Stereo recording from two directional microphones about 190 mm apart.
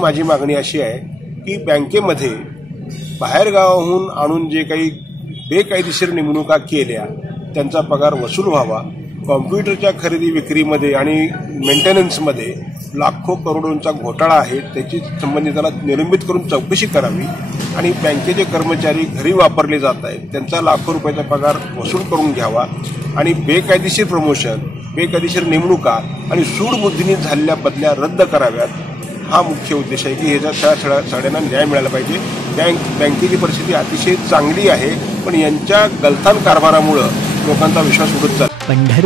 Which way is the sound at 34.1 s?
5° right (ahead or behind).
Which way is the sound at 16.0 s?
5° right (ahead or behind).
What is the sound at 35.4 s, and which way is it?
A man's voice, 15° right (ahead or behind).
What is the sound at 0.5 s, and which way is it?
A man's voice, 10° right (ahead or behind).